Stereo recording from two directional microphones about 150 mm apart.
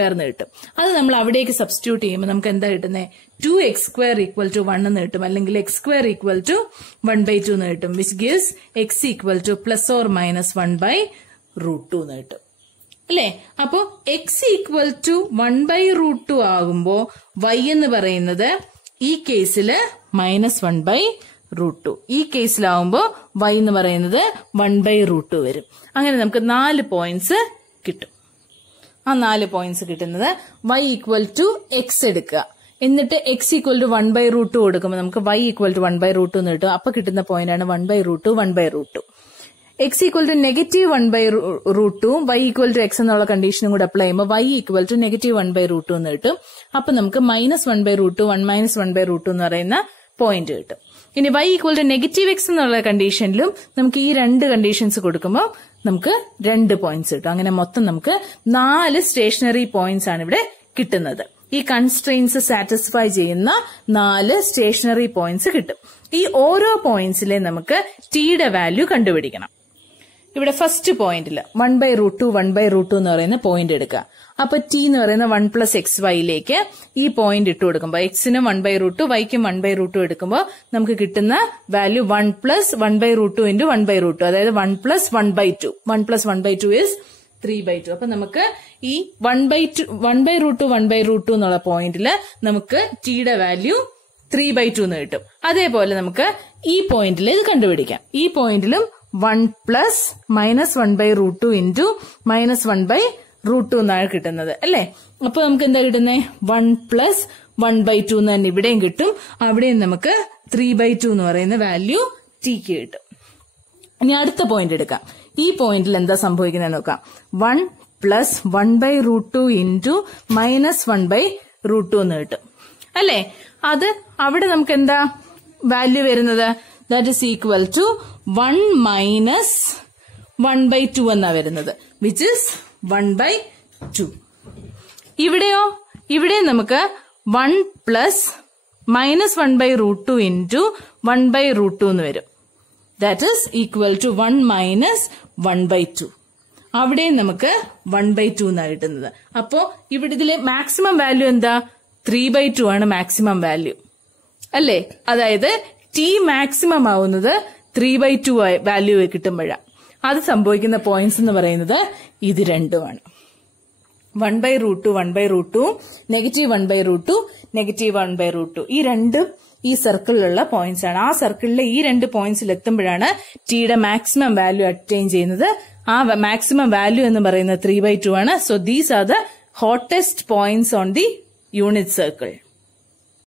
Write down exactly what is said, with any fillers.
ചേർന്ന് കിട്ടും. അത് നമ്മൾ അവിടേക്ക് സബ്സ്റ്റിറ്റ്യൂട്ട് ചെയ്യുമ്പോൾ നമുക്ക് എന്താ കിട്ടുന്നത്? To X square equal to one എന്ന് കിട്ടും, അല്ലെങ്കിൽ X square equal to one by two എന്ന് കിട്ടും, which gives X equal two plus or minus one by root two എന്ന് കിട്ടും അല്ലെ. അപ്പോ X equal to one by root two ആകുമ്പോ വൈ എന്ന് പറയുന്നത് ഈ കേസില് minus one by root two, ഈ കേസിലാവുമ്പോ വൈ എന്ന് പറയുന്നത് വൺ ബൈ റൂട്ട് ടു വരും. അങ്ങനെ നമുക്ക് നാല് പോയിന്റ്സ് കിട്ടും. ആ നാല് പോയിന്റ്സ് കിട്ടുന്നത് വൈ ഈക്വൽ ടു എക്സ് എടുക്കുക, എന്നിട്ട് X equal to one by root two കൊടുക്കുമ്പോൾ നമുക്ക് Y equal to one by root two എന്ന് കിട്ടും. അപ്പൊ കിട്ടുന്ന പോയിന്റ് ആണ് one by root two one by root two. X equal to negative one by root two, Y equal to X എന്നുള്ള കണ്ടീഷനും കൂടെ apply ചെയ്യുമ്പോൾ Y equal to negative one by root two എന്ന് കിട്ടും. അപ്പൊ നമുക്ക് minus one by root two one minus one by root two എന്ന് പറയുന്ന point കിട്ടും. ഇനി Y equal to negative X എന്നുള്ള കണ്ടീഷനിലും നമുക്ക് ഈ രണ്ട് കണ്ടീഷൻസ് കൊടുക്കുമ്പോൾ നമുക്ക് രണ്ട് പോയിന്റ്സ് കിട്ടും. അങ്ങനെ മൊത്തം നമുക്ക് നാല് സ്റ്റേഷനറി പോയിന്റ്സ് ആണ് ഇവിടെ കിട്ടുന്നത്. ഈ കൺസ്ട്രെയിൻസ് സാറ്റിസ്ഫൈ ചെയ്യുന്ന നാല് സ്റ്റേഷനറി പോയിന്റ്സ് കിട്ടും. ഈ ഓരോ പോയിന്റ്സിലെ നമുക്ക് ടിയുടെ വാല്യൂ കണ്ടുപിടിക്കണം. ഇവിടെ first പോയിന്റില് one by root two one by root two എന്ന് പറയുന്ന പോയിന്റ് എടുക്കുക. അപ്പൊ ടി എന്ന് പറയുന്ന വൺ പ്ലസ് എക്സ് വൈയിലേക്ക് ഈ പോയിന്റ് ഇട്ട് കൊടുക്കുമ്പോൾ എക്സിനും one by root two വൈക്കും one by root two എടുക്കുമ്പോൾ നമുക്ക് കിട്ടുന്ന value one plus one by root two into one by root two, അതായത് one plus one by two. One plus one by two is three by two. അപ്പൊ നമുക്ക് ഈ one by two one by root two one by root two എന്നുള്ള പോയിന്റില് നമുക്ക് ടിയുടെ value three by two എന്ന് കിട്ടും. അതേപോലെ നമുക്ക് ഈ പോയിന്റിൽ ഇത് കണ്ടുപിടിക്കാം. ഈ പോയിന്റിലും one plus minus one by root two into minus one by root two എന്നാണ് കിട്ടുന്നത് അല്ലെ. അപ്പൊ നമുക്ക് എന്താ കിട്ടുന്നത്? One plus one by two എന്ന് തന്നെ ഇവിടെയും കിട്ടും. അവിടെയും നമുക്ക് ത്രീ ബൈ ടു എന്ന് പറയുന്ന വാല്യൂ ടിക്ക് കിട്ടും. ഇനി അടുത്ത പോയിന്റ് എടുക്കാം. ഈ പോയിന്റിൽ എന്താ സംഭവിക്കുന്നത് നോക്കാം. One plus one by root two into minus one by root two എന്ന് കിട്ടും അല്ലെ. അത് അവിടെ നമുക്ക് എന്താ വാല്യൂ വരുന്നത്? That is equal to one minus one by two എന്നാ വരുന്നത്, which is one by two. ഇവിടെയോ ഇവിടെ നമുക്ക് one plus minus one by root two into one by root two എന്ന് വരും. That is equal to one minus one by two. അവിടെയും നമുക്ക് one by two എന്നാണ് കിട്ടുന്നത്. അപ്പോ ഇവിടെ ഇതിലെ മാക്സിമം വാല്യൂ എന്താ? ത്രീ ബൈ ടു ആണ് മാക്സിമം വാല്യൂ അല്ലേ. അതായത് ടി മാക്സിമം ആവുന്നത് ത്രീ ബൈ ടു വാല്യൂ കിട്ടുമ്പോഴാണ്. അത് സംഭവിക്കുന്ന പോയിന്റ്സ് എന്ന് പറയുന്നത് ഇത് രണ്ടുമാണ്. One by root two one by root two, negative one by root two, negative one by root two. ഈ രണ്ടും ഈ സർക്കിളിലുള്ള പോയിന്റ്സ് ആണ്. ആ സർക്കിളിലെ ഈ രണ്ട് പോയിന്റ്സിൽ എത്തുമ്പോഴാണ് ടിയുടെ മാക്സിമം വാല്യൂ അറ്റൈൻ ചെയ്യുന്നത്. ആ മാക്സിമം വാല്യൂ എന്ന് പറയുന്നത് ത്രീ ബൈ ടു ആണ്. So these are the hottest points on the unit circle.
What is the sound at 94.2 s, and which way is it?
A woman's voice, 15° right (ahead or behind).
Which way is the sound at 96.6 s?
35° left (ahead or behind).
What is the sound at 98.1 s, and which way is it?
Speech, 45° left (ahead or behind).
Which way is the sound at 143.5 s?
40° right (ahead or behind).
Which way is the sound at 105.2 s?
40° left (ahead or behind).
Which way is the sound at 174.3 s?
20° left (ahead or behind).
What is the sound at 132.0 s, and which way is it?
Speech, 90° right.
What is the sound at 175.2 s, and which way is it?
A woman's voice, 15° right (ahead or behind).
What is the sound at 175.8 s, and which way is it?
A woman's voice, centre (ahead or behind).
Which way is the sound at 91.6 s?
20° left (ahead or behind).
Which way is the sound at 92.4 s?
85° right.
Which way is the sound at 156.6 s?
20° right (ahead or behind).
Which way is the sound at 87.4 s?
90° right.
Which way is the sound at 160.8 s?
25° left (ahead or behind).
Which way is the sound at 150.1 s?
35° right (ahead or behind).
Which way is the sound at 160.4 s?
15° left (ahead or behind).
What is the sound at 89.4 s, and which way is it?
Speech, 45° left (ahead or behind).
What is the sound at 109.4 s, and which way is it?
Speech, 85° right.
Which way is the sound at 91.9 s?
Centre (ahead or behind).